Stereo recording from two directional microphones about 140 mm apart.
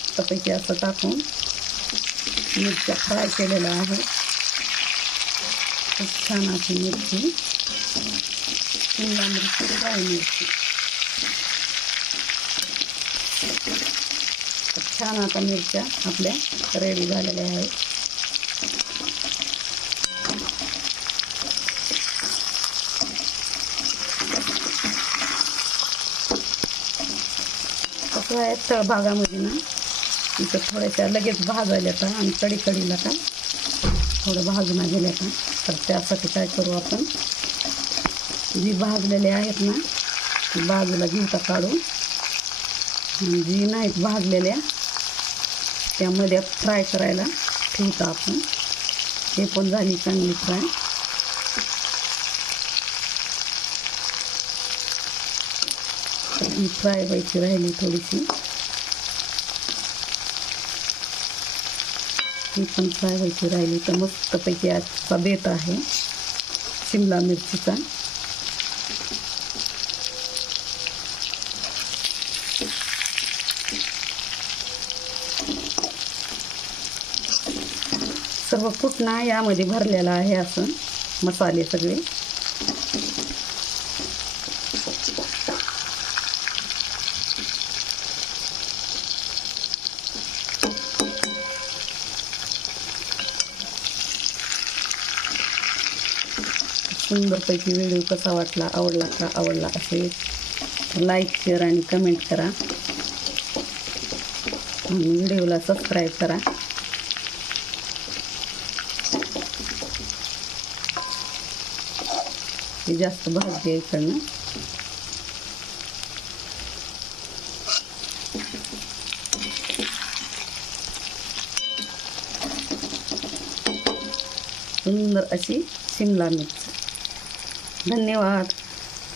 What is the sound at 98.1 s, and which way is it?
Speech, centre (ahead or behind).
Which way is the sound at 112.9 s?
30° right (ahead or behind).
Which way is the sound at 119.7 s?
Centre (ahead or behind).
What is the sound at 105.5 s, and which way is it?
Speech, 5° left (ahead or behind).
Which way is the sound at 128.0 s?
Centre (ahead or behind).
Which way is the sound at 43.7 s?
Centre (ahead or behind).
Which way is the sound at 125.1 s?
5° right (ahead or behind).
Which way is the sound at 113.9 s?
Centre (ahead or behind).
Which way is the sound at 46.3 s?
Centre (ahead or behind).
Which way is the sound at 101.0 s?
10° left (ahead or behind).